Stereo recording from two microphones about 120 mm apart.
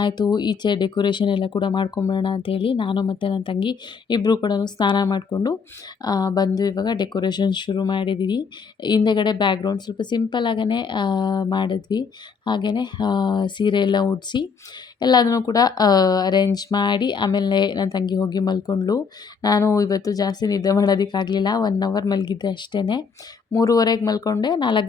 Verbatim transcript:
ಆಯಿತು ಈಚೆ ಡೆಕೋರೇಷನ್ ಎಲ್ಲ ಕೂಡ ಮಾಡ್ಕೊಂಬಿಡೋಣ ಅಂಥೇಳಿ ನಾನು ಮತ್ತು ನನ್ನ ತಂಗಿ ಇಬ್ಬರು ಕೂಡ ಸ್ನಾನ ಮಾಡಿಕೊಂಡು ಬಂದು ಇವಾಗ ಡೆಕೋರೇಷನ್ ಶುರು ಮಾಡಿದ್ದೀವಿ. ಹಿಂದೆಗಡೆ ಬ್ಯಾಕ್ಗ್ರೌಂಡ್ ಸ್ವಲ್ಪ ಸಿಂಪಲ್ಲಾಗೇ ಮಾಡಿದ್ವಿ. ಹಾಗೆಯೇ ಸೀರೆ ಎಲ್ಲ ಉಡಿಸಿ ಎಲ್ಲದನ್ನು ಕೂಡ ಅರೇಂಜ್ ಮಾಡಿ ಆಮೇಲೆ ನನ್ನ ತಂಗಿ ಹೋಗಿ ಮಲ್ಕೊಂಡ್ಳು. ನಾನು ಇವತ್ತು ಜಾಸ್ತಿ ನಿದ್ದೆ ಮಾಡೋದಕ್ಕಾಗಲಿಲ್ಲ, ಒನ್ ಅವರ್ ಮಲಗಿದ್ದೆ ಅಷ್ಟೇ. ಮೂರುವರೆಗೆ ಮಲ್ಕೊಂಡೆ, ನಾಲ್ಕು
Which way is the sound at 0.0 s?
35° left (ahead or behind).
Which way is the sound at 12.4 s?
40° left (ahead or behind).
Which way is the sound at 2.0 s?
30° left (ahead or behind).